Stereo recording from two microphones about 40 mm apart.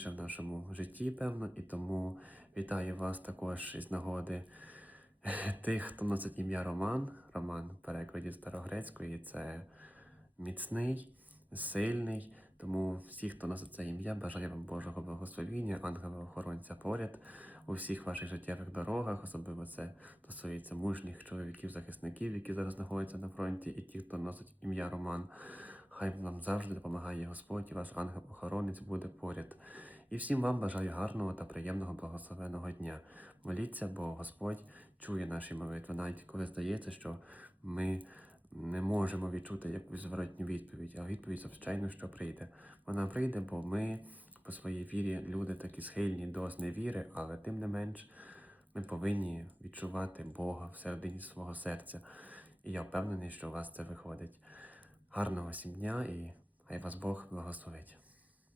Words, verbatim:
в нашому житті, певно, і тому вітаю вас також із нагоди тих, хто носить ім'я Роман. Роман в перекладі старогрецької – це міцний, сильний. Тому всі, хто носить це ім'я, бажаю вам Божого благословіння, ангела-охоронця поряд у всіх ваших життєвих дорогах. Особливо це стосується мужніх чоловіків-захисників, які зараз знаходяться на фронті, і ті, хто носить ім'я Роман. Хай вам завжди допомагає Господь, і ваш ангел-охоронець буде поряд. І всім вам бажаю гарного та приємного благословеного дня. Моліться, бо Господь чує наші молитви, навіть коли здається, що ми не можемо відчути якусь зворотню відповідь, а відповідь, звичайно, що прийде. Вона прийде, бо ми по своїй вірі люди такі схильні до зневіри, але тим не менш ми повинні відчувати Бога всередині свого серця. І я впевнений, що у вас це виходить. Гарного всім дня і хай вас Бог благословить.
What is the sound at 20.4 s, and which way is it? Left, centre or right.
Speech, right.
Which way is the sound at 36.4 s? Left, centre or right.
Right.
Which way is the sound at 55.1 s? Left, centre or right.
Right.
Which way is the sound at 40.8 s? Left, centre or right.
Right.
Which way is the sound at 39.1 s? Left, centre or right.
Right.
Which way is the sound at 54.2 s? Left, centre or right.
Right.